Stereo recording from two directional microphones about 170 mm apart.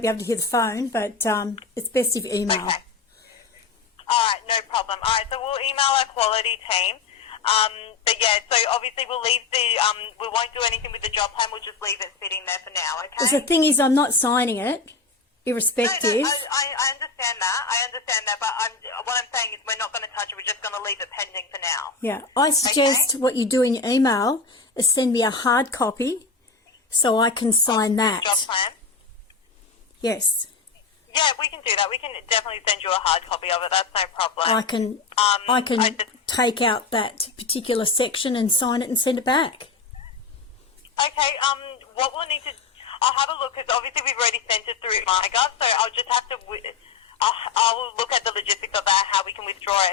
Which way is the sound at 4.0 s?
30° left (ahead or behind).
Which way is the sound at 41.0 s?
30° left (ahead or behind).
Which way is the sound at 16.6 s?
15° left (ahead or behind).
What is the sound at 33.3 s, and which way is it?
A man's voice, 35° left (ahead or behind).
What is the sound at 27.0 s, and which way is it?
A woman's voice, 25° left (ahead or behind).